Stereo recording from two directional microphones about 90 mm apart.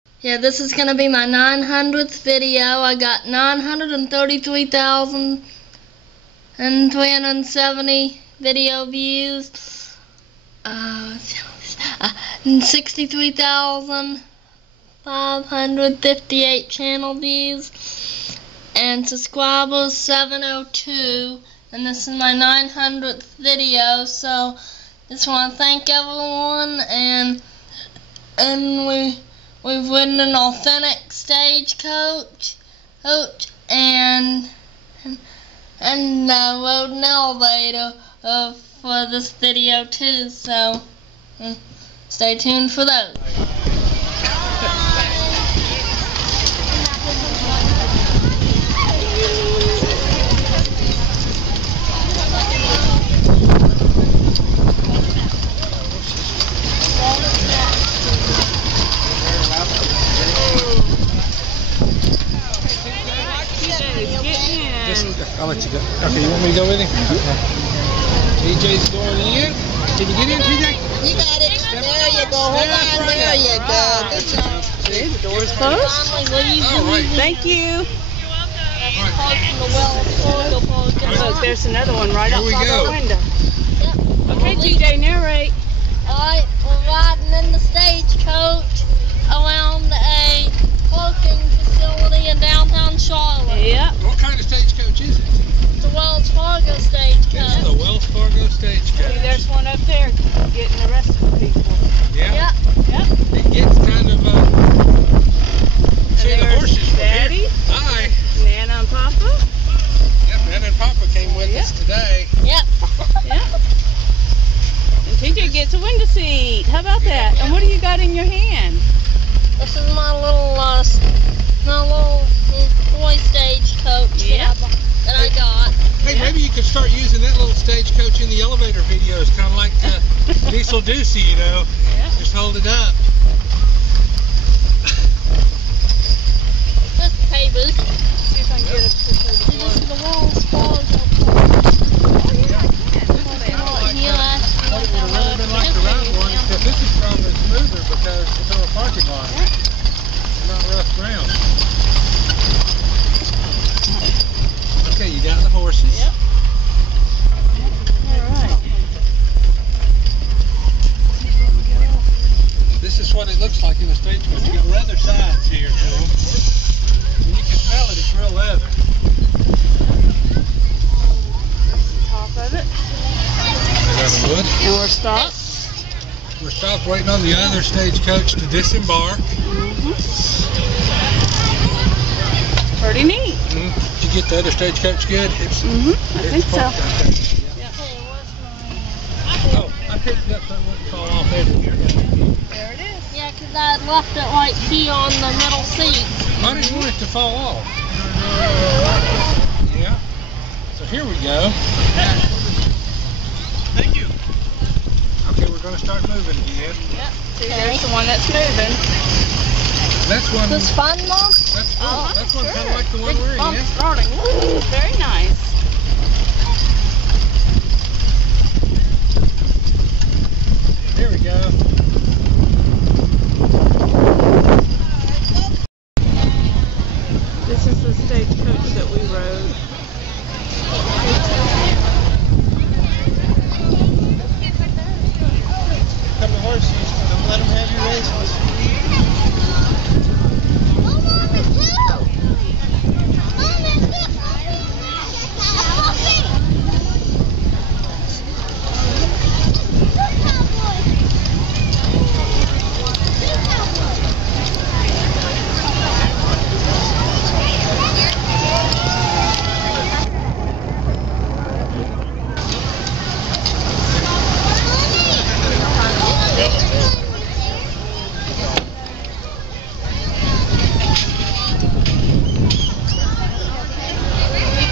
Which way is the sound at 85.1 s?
5° left (ahead or behind).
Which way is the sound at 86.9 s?
10° left (ahead or behind).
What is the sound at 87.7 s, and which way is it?
Child singing, 5° left (ahead or behind).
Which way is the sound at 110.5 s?
Centre (ahead or behind).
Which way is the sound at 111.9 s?
30° left (ahead or behind).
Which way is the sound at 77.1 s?
35° left (ahead or behind).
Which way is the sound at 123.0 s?
15° right (ahead or behind).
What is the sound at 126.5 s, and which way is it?
Speech, 50° left (ahead or behind).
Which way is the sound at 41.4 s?
65° left (ahead or behind).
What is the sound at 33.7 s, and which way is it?
Speech, 70° left (ahead or behind).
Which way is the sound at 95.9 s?
35° right (ahead or behind).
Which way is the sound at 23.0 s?
70° left (ahead or behind).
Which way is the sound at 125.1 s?
35° right (ahead or behind).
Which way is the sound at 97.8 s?
25° left (ahead or behind).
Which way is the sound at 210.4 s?
20° right (ahead or behind).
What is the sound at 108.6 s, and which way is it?
Vehicle, 30° left (ahead or behind).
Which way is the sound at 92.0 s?
Centre (ahead or behind).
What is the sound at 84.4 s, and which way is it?
Speech, 25° left (ahead or behind).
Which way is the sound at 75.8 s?
5° right (ahead or behind).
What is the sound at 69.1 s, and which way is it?
Vehicle, 10° left (ahead or behind).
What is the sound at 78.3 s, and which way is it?
Vehicle, 10° left (ahead or behind).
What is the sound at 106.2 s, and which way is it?
Vehicle, 5° left (ahead or behind).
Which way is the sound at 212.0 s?
5° right (ahead or behind).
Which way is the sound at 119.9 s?
20° right (ahead or behind).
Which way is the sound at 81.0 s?
20° left (ahead or behind).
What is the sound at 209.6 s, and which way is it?
Vehicle, centre (ahead or behind).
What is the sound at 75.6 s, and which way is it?
Speech, 20° left (ahead or behind).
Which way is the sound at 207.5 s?
15° right (ahead or behind).